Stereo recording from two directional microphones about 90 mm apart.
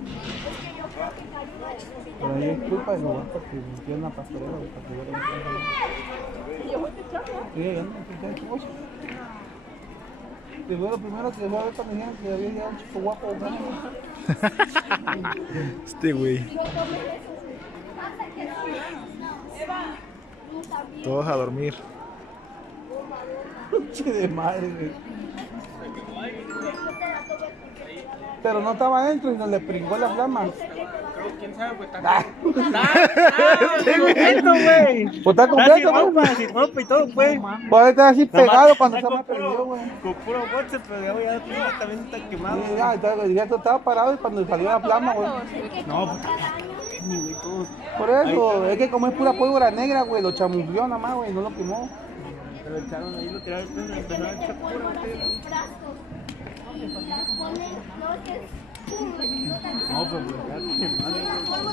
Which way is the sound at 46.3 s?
90° left.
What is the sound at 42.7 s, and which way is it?
A man's voice, 30° right (ahead or behind).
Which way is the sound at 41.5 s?
35° left (ahead or behind).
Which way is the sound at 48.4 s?
25° right (ahead or behind).